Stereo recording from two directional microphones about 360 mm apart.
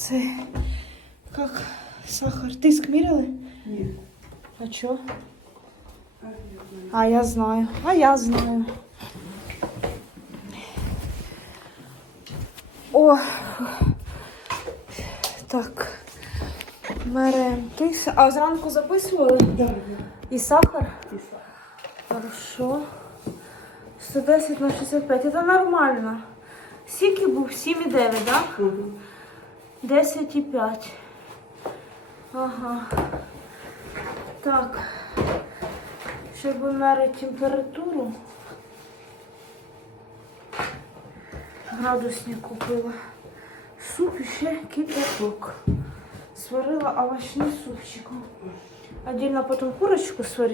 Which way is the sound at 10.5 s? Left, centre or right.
Centre.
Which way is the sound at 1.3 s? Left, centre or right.
Centre.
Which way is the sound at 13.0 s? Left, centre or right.
Centre.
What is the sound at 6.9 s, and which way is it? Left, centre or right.
A woman's voice, centre.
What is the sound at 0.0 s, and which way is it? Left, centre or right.
Music, centre.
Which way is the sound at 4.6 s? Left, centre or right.
Centre.